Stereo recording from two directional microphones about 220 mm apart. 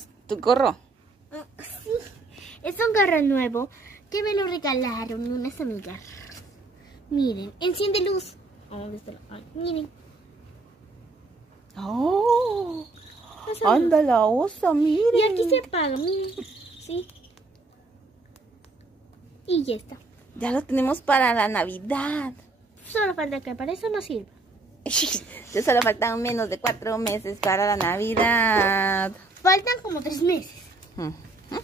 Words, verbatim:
¿Tu gorro? Sí, es un gorro nuevo que me lo regalaron unas amigas. Miren, enciende luz. ¿Dónde está la... Ay, miren. ¡Oh! ¡Anda la osa, miren! Y aquí se apaga, miren. Sí. Y ya está. Ya lo tenemos para la Navidad. Solo falta que para eso no sirva. Ya solo faltan menos de cuatro meses para la Navidad. Faltan como tres meses. Uh-huh.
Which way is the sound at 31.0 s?
15° left (ahead or behind).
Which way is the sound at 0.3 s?
Centre (ahead or behind).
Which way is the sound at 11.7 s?
Centre (ahead or behind).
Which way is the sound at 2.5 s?
10° left (ahead or behind).